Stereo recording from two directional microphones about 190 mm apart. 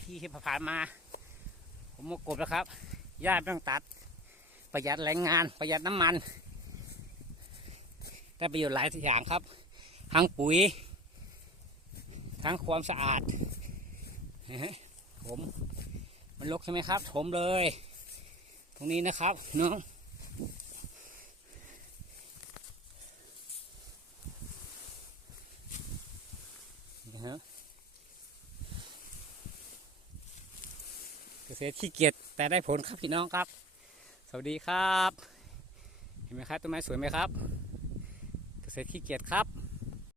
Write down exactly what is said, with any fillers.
ที่ผ่านมาผมมากบแล้วครับหญ้าไม่ต้องตัดประหยัดแรงงานประหยัดน้ำมันได้ประโยชน์หลายอย่างครับทั้งปุ๋ยทั้งความสะอาดผมมันรกใช่ไหมครับถมเลยตรงนี้นะครับน้องนะฮะเกษตรขี้เกียจแต่ได้ผลครับพี่น้องครับสวัสดีครับเห็นไหมครับต้นไม้สวยไหมครับเกษตรขี้เกียจครับ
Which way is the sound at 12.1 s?
30° right (ahead or behind).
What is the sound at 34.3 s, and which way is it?
Speech, 5° left (ahead or behind).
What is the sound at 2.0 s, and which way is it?
Speech, 5° right (ahead or behind).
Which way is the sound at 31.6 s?
30° right (ahead or behind).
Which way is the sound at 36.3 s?
Centre (ahead or behind).